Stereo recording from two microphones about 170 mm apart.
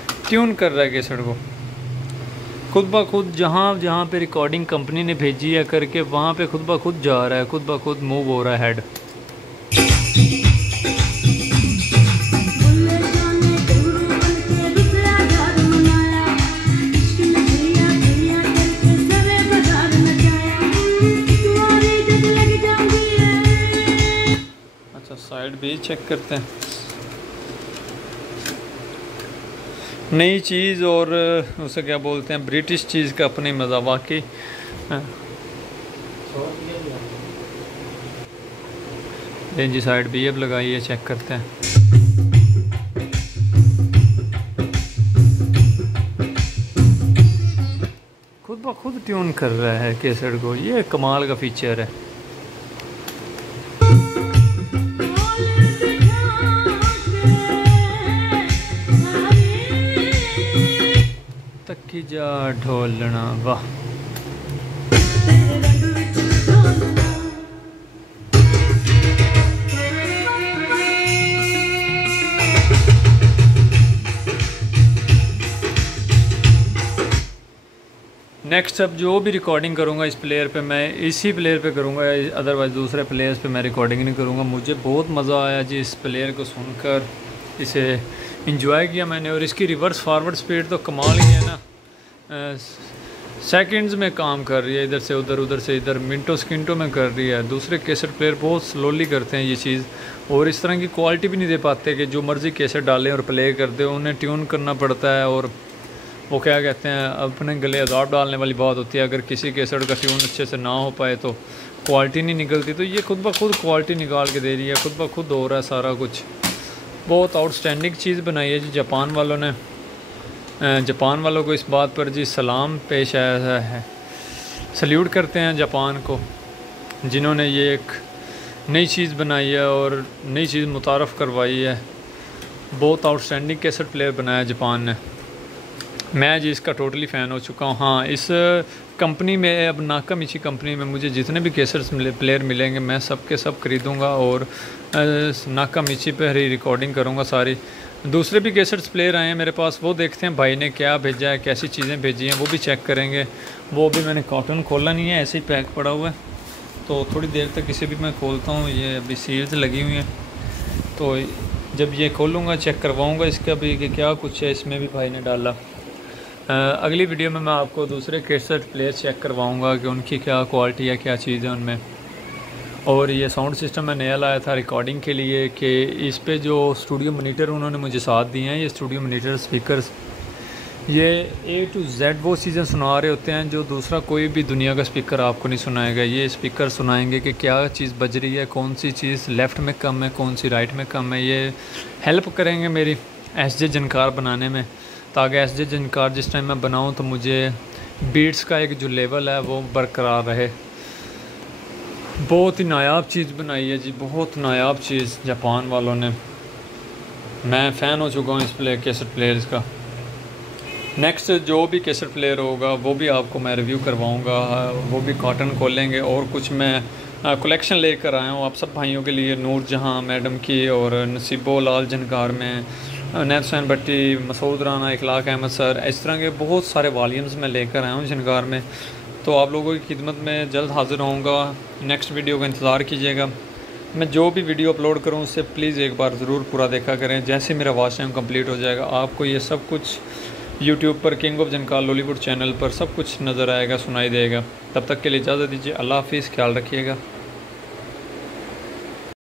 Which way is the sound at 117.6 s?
5° left (ahead or behind).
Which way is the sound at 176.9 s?
25° left (ahead or behind).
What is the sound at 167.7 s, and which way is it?
Speech, 25° right (ahead or behind).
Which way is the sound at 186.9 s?
20° left (ahead or behind).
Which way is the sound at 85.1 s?
5° left (ahead or behind).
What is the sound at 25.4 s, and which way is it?
Speech, centre (ahead or behind).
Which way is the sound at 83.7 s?
10° left (ahead or behind).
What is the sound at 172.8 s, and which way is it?
Speech, 10° left (ahead or behind).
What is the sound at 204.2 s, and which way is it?
Speech, 5° right (ahead or behind).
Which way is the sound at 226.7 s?
15° left (ahead or behind).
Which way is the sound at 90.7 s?
Centre (ahead or behind).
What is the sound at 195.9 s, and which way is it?
A man's voice, 5° left (ahead or behind).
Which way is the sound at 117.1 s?
20° left (ahead or behind).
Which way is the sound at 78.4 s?
5° right (ahead or behind).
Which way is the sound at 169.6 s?
Centre (ahead or behind).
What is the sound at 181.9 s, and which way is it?
Speech, 20° right (ahead or behind).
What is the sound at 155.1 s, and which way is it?
Speech, 10° left (ahead or behind).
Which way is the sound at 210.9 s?
10° right (ahead or behind).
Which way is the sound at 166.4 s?
Centre (ahead or behind).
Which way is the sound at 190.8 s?
Centre (ahead or behind).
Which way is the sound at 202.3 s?
Centre (ahead or behind).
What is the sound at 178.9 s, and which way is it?
Speech, 15° right (ahead or behind).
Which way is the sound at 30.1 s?
5° left (ahead or behind).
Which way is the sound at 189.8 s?
25° left (ahead or behind).